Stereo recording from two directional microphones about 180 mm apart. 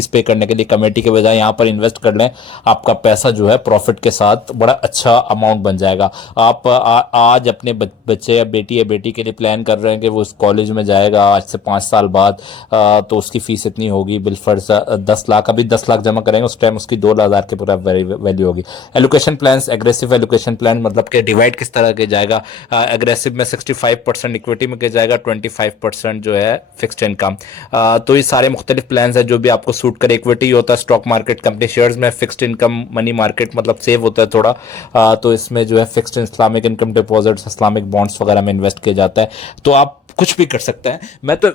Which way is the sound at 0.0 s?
40° left (ahead or behind).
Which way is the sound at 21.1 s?
45° left (ahead or behind).